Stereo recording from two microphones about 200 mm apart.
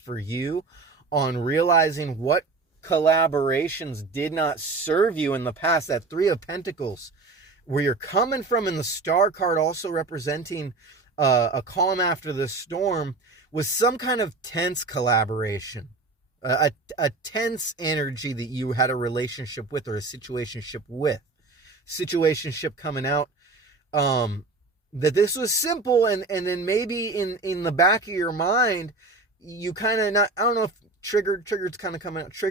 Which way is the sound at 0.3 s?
15° left (ahead or behind).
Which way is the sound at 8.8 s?
15° left (ahead or behind).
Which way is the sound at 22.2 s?
15° left (ahead or behind).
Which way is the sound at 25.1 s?
15° left (ahead or behind).